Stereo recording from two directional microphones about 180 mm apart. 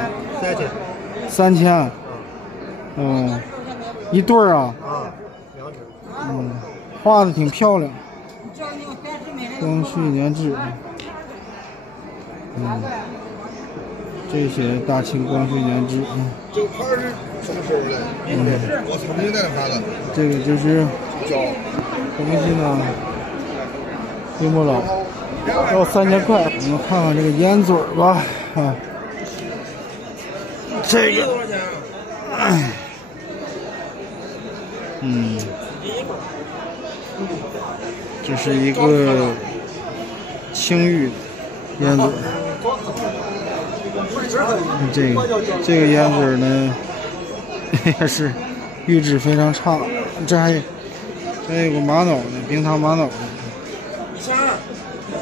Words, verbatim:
三千。三千。嗯，一对儿啊。啊，两只。嗯，画的挺漂亮。光绪年制。嗯，这些大清光绪年制。嗯。这块是什么时候的？嗯，我曾经在那拍的。这个就是东西呢，并不老，要三千块。我们看看这个烟嘴儿吧，啊，这个，哎，嗯，这是一个青玉烟嘴儿。这个这个烟嘴呢，也是玉质非常差。这还有，这还有个玛瑙呢，冰糖玛瑙。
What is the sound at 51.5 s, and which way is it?
Speech, 10° left (ahead or behind).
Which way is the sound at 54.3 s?
40° left (ahead or behind).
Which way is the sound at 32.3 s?
20° left (ahead or behind).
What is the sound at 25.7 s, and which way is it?
Speech, 10° left (ahead or behind).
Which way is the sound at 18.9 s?
65° left (ahead or behind).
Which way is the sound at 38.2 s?
15° left (ahead or behind).